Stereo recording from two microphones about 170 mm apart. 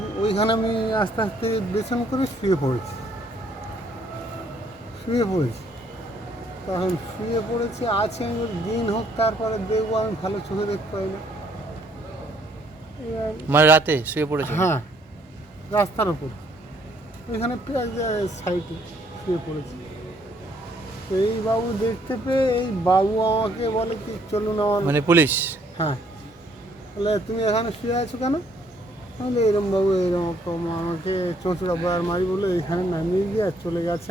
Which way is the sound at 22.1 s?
30° left (ahead or behind).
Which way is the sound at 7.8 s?
35° left (ahead or behind).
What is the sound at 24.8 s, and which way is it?
Speech, 10° right (ahead or behind).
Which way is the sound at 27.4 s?
40° left (ahead or behind).